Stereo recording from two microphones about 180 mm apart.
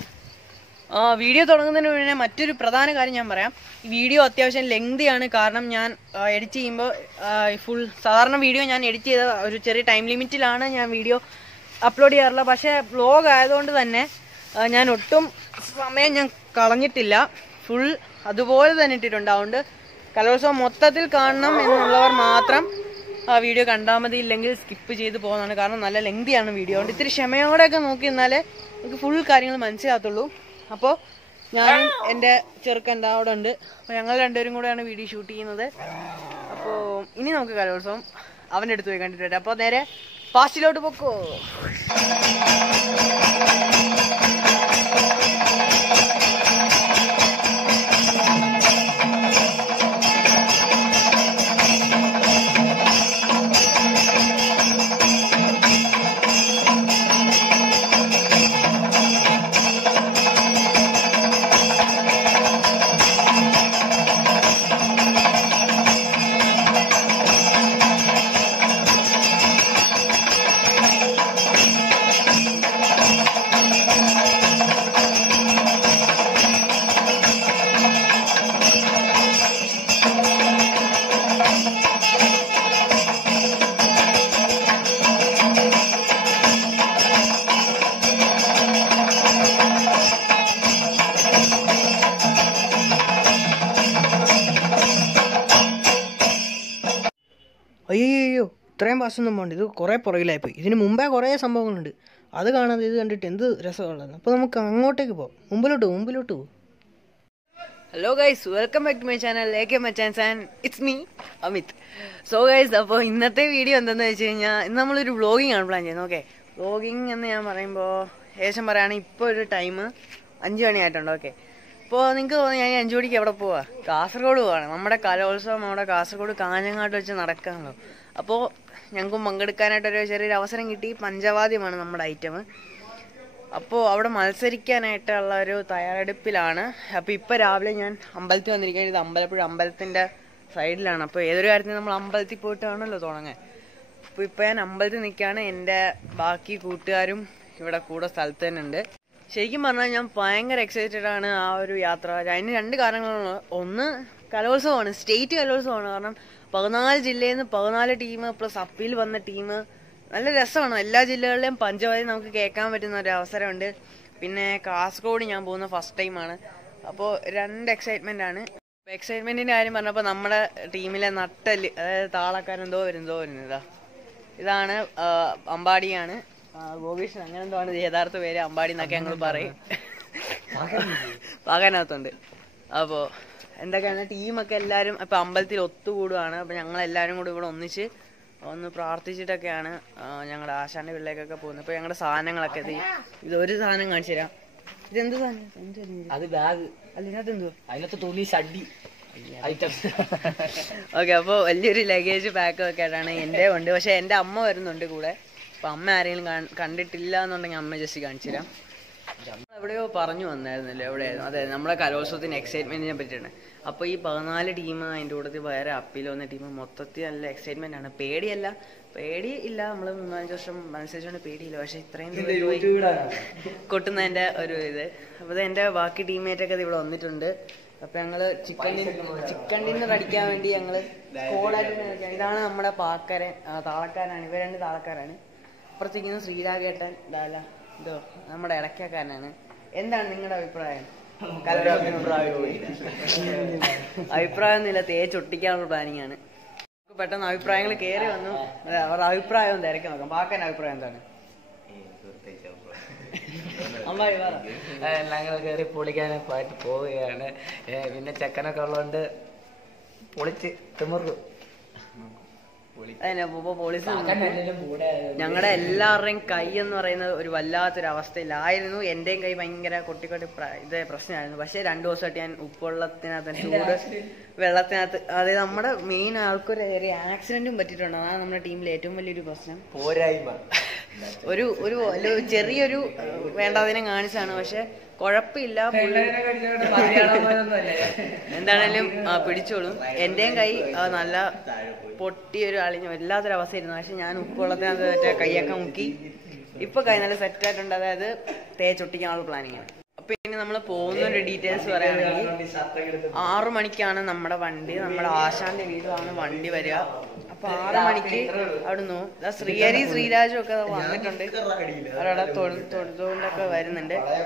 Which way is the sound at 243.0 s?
15° left (ahead or behind).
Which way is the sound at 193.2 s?
55° right (ahead or behind).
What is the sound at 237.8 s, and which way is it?
A man's voice, 15° left (ahead or behind).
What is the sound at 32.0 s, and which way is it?
A woman's voice, 40° right (ahead or behind).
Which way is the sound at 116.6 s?
10° left (ahead or behind).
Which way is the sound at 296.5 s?
10° left (ahead or behind).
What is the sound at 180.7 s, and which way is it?
Speech, 10° left (ahead or behind).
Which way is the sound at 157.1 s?
Centre (ahead or behind).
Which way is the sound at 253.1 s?
40° left (ahead or behind).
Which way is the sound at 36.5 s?
5° left (ahead or behind).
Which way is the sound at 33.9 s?
5° right (ahead or behind).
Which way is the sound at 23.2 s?
Centre (ahead or behind).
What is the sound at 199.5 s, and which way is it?
Speech, 40° left (ahead or behind).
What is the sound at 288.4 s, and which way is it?
A man's voice, centre (ahead or behind).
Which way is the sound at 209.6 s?
Centre (ahead or behind).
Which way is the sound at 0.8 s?
5° right (ahead or behind).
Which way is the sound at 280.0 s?
15° right (ahead or behind).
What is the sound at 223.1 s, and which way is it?
A man's voice, 5° left (ahead or behind).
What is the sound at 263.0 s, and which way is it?
Speech, 5° left (ahead or behind).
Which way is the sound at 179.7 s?
10° left (ahead or behind).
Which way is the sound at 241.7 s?
5° right (ahead or behind).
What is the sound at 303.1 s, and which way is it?
Speech, 5° left (ahead or behind).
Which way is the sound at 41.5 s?
15° left (ahead or behind).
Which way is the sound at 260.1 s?
15° left (ahead or behind).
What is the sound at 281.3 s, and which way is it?
Speech, centre (ahead or behind).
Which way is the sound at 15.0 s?
20° left (ahead or behind).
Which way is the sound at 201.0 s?
5° left (ahead or behind).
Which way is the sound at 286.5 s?
60° right (ahead or behind).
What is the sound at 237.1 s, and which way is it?
A man's voice, 35° left (ahead or behind).